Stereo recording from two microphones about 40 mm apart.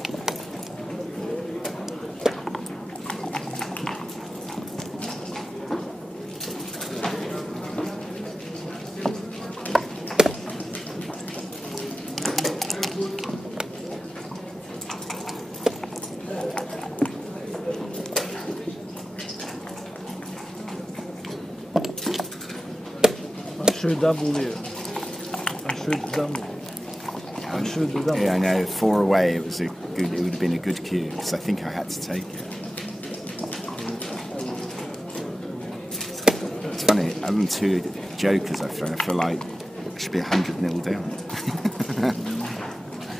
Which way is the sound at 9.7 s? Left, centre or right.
Centre.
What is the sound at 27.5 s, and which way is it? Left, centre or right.
Speech, centre.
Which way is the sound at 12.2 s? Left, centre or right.
Centre.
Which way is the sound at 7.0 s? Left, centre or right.
Centre.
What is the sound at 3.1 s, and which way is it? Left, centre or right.
Horse, centre.